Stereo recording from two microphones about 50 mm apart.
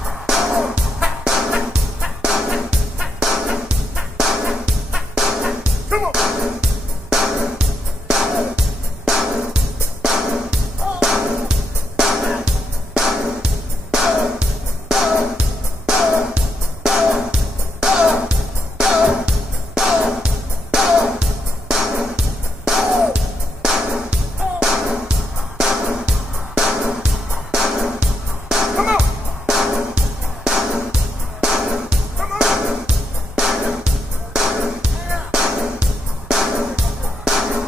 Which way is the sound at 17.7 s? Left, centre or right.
Centre.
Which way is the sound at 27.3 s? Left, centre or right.
Centre.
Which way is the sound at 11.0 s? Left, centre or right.
Centre.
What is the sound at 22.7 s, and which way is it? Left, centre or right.
Music, centre.